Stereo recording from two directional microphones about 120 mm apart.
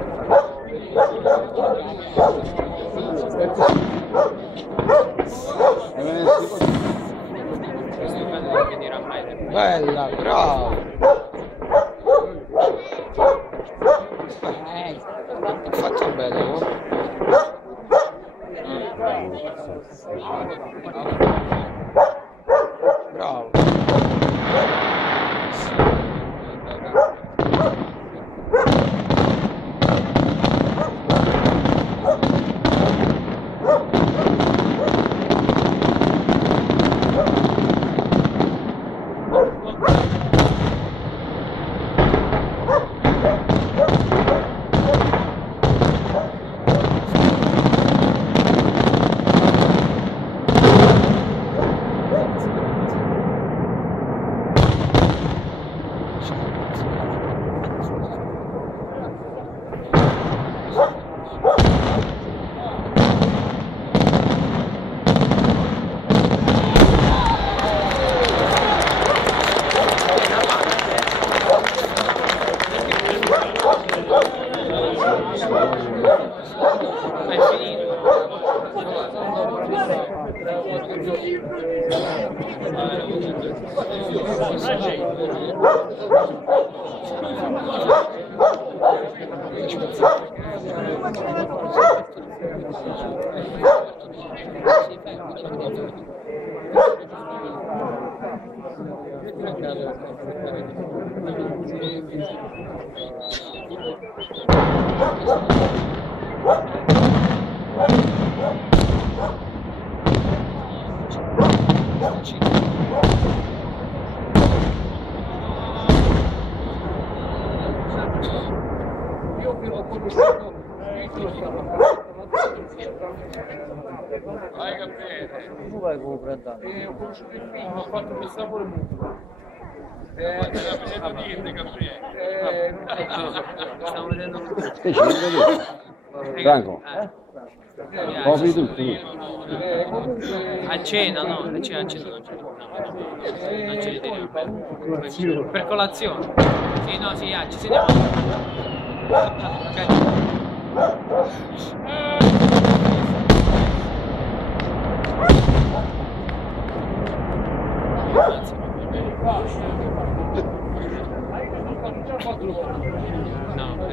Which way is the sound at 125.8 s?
15° left (ahead or behind).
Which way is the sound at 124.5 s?
5° right (ahead or behind).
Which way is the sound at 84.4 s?
5° left (ahead or behind).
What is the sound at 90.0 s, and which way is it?
Bow-wow, 30° left (ahead or behind).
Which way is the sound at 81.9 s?
35° left (ahead or behind).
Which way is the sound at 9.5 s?
5° left (ahead or behind).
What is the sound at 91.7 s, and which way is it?
Dog, 35° left (ahead or behind).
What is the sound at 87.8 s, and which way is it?
Dog, 35° left (ahead or behind).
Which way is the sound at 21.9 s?
25° left (ahead or behind).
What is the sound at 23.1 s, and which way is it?
Dog, centre (ahead or behind).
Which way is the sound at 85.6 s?
30° left (ahead or behind).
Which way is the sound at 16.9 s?
25° right (ahead or behind).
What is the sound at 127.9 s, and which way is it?
A man's voice, 5° right (ahead or behind).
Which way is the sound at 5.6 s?
30° left (ahead or behind).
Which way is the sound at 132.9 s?
5° right (ahead or behind).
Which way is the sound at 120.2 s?
25° left (ahead or behind).